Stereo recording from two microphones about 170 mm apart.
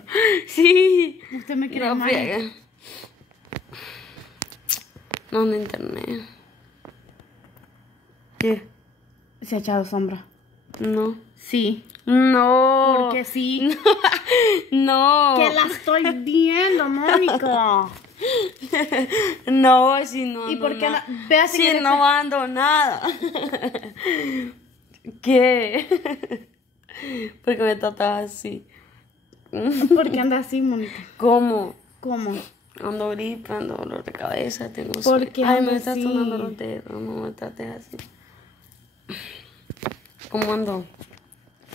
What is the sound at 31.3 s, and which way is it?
A woman's voice, 15° left (ahead or behind).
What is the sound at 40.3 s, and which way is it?
A woman's voice, 10° left (ahead or behind).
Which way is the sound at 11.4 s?
40° left (ahead or behind).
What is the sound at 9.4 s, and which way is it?
Speech, 45° left (ahead or behind).